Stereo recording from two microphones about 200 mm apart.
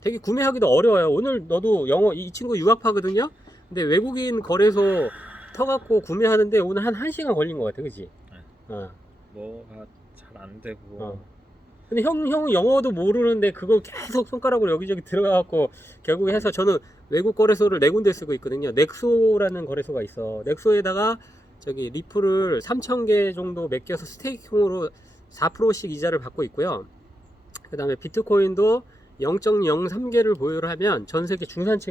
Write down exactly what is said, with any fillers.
되게 구매하기도 어려워요. 오늘 너도 영어, 이 친구 유학파거든요. 근데 외국인 거래소 터갖고 구매하는데 오늘 한 1시간 걸린 것 같아. 그치? 네. 어. 뭐가 잘 안 되고. 어. 근데 형, 형은 영어도 모르는데 그거 계속 손가락으로 여기저기 들어가갖고 결국에 해서 저는 외국 거래소를 네 군데 쓰고 있거든요. 넥소라는 거래소가 있어. 넥소에다가 저기 리플을 삼천 개 정도 맡겨서 스테이킹으로 사 퍼센트씩 이자를 받고 있고요. 그 다음에 비트코인도 영 점 영삼 개를 보유를 하면 전 세계 중산층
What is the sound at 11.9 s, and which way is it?
Speech, 10° left (ahead or behind).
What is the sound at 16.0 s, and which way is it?
Speech, 10° left (ahead or behind).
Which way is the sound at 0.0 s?
15° left (ahead or behind).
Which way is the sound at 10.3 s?
5° right (ahead or behind).